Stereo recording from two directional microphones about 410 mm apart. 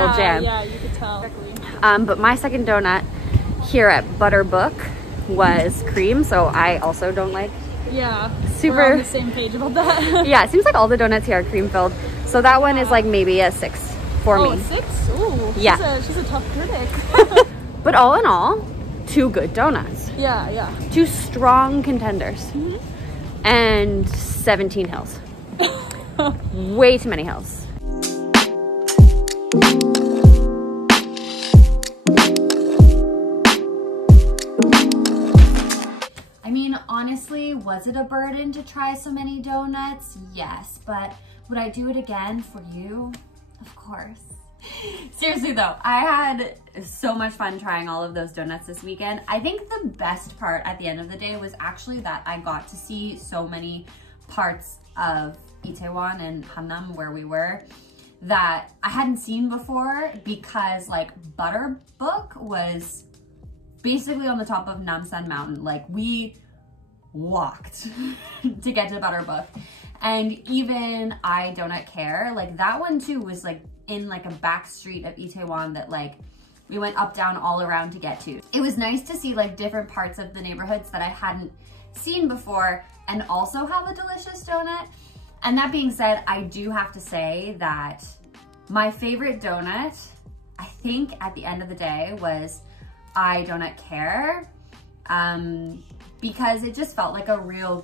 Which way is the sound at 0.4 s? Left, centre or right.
Centre.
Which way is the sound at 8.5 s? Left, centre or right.
Centre.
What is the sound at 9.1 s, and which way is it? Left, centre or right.
A woman's voice, centre.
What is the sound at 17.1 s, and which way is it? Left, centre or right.
Speech, centre.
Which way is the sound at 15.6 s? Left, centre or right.
Centre.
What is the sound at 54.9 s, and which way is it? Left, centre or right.
A woman's voice, centre.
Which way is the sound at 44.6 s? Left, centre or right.
Centre.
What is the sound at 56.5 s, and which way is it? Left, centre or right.
Speech, right.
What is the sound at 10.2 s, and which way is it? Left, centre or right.
Speech, centre.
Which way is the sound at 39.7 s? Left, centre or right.
Centre.